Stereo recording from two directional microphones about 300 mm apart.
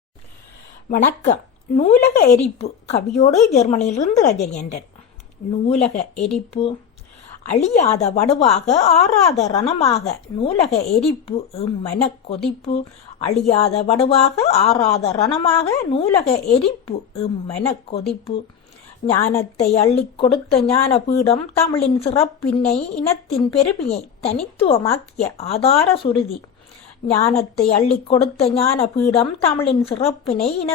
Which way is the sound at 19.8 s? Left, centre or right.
Centre.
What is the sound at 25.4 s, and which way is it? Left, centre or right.
Speech, centre.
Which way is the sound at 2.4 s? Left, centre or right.
Left.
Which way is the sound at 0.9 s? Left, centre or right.
Left.